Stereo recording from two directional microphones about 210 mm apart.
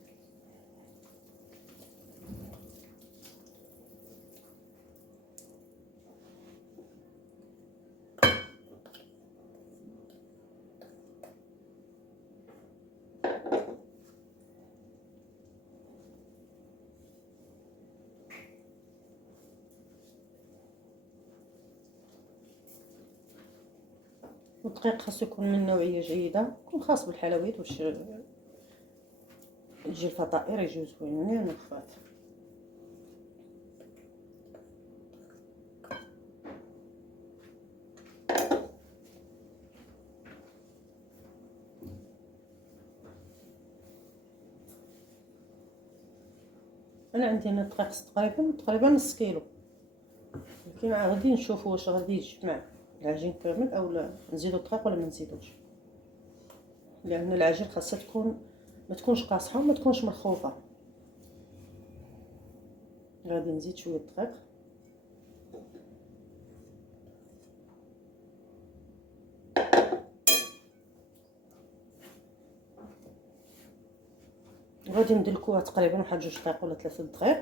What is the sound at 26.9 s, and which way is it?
Speech, 25° right (ahead or behind).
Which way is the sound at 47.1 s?
25° right (ahead or behind).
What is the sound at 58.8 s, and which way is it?
Speech, 25° right (ahead or behind).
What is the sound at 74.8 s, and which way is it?
Speech, 25° right (ahead or behind).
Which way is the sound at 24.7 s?
25° right (ahead or behind).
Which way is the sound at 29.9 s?
30° right (ahead or behind).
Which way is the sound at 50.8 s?
25° right (ahead or behind).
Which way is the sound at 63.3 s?
30° right (ahead or behind).